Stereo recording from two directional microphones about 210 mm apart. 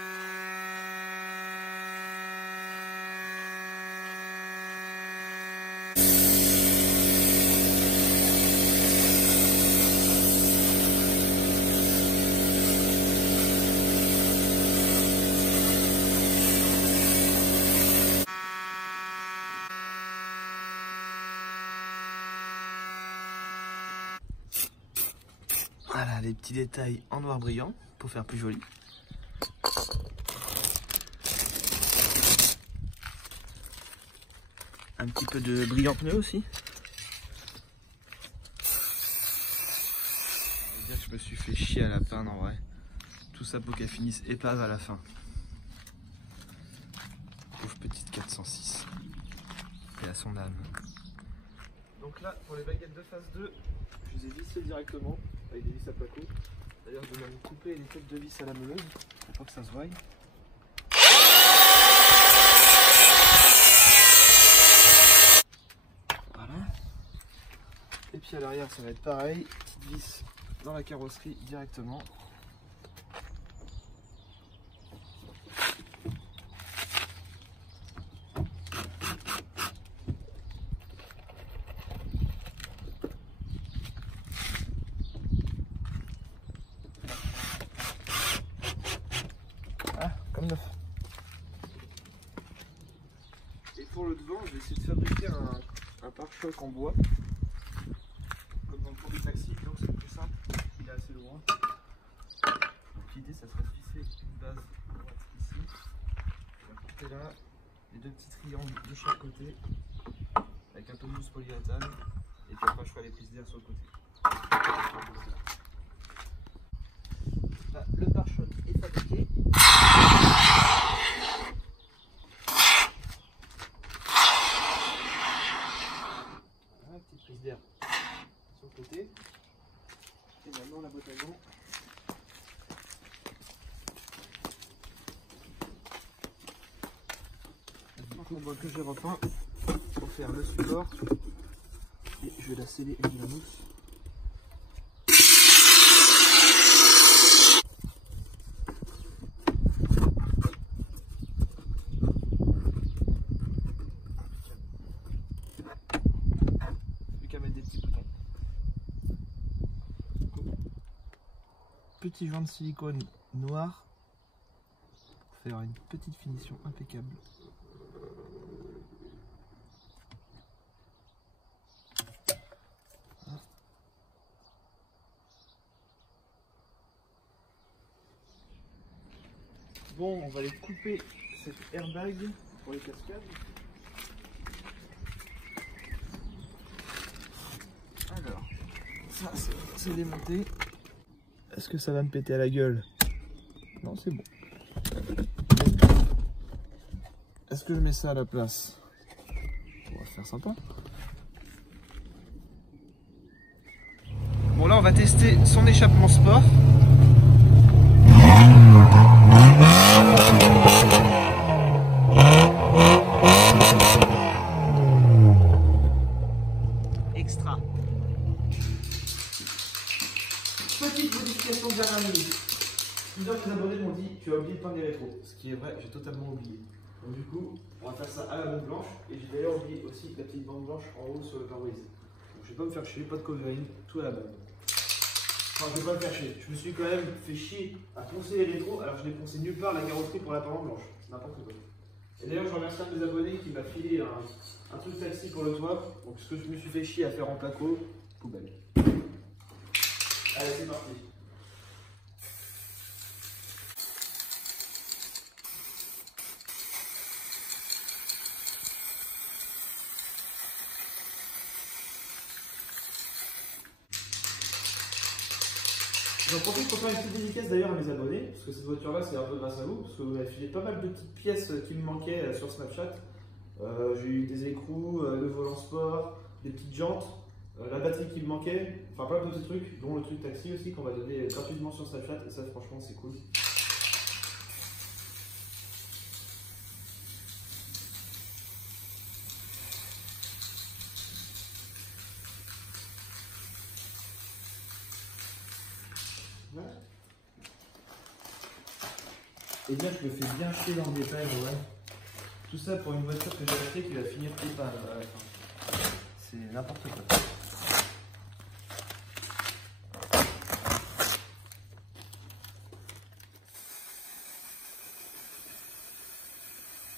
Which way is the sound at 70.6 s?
Centre (ahead or behind).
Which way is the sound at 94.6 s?
5° left (ahead or behind).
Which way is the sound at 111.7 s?
10° right (ahead or behind).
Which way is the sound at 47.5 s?
Centre (ahead or behind).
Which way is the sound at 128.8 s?
5° right (ahead or behind).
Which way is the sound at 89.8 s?
Centre (ahead or behind).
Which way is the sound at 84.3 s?
10° left (ahead or behind).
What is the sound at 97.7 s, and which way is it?
Horse, 5° right (ahead or behind).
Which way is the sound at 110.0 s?
5° right (ahead or behind).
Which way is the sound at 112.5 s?
Centre (ahead or behind).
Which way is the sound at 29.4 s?
Centre (ahead or behind).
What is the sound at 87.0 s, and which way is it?
Mechanisms, 5° left (ahead or behind).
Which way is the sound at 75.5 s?
10° left (ahead or behind).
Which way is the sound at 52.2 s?
Centre (ahead or behind).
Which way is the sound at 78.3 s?
5° right (ahead or behind).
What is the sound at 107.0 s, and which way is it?
Speech, 5° right (ahead or behind).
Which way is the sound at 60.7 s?
5° right (ahead or behind).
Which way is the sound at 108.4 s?
15° right (ahead or behind).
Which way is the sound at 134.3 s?
5° right (ahead or behind).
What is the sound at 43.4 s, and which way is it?
Speech, centre (ahead or behind).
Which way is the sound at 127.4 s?
Centre (ahead or behind).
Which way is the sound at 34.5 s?
10° right (ahead or behind).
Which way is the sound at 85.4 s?
5° left (ahead or behind).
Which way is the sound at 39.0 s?
50° right (ahead or behind).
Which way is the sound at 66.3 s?
5° right (ahead or behind).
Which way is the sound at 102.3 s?
5° right (ahead or behind).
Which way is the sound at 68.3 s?
5° left (ahead or behind).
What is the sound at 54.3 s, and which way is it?
Speech, 15° left (ahead or behind).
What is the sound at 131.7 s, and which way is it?
Walk, 10° right (ahead or behind).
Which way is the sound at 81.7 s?
5° right (ahead or behind).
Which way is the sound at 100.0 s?
15° right (ahead or behind).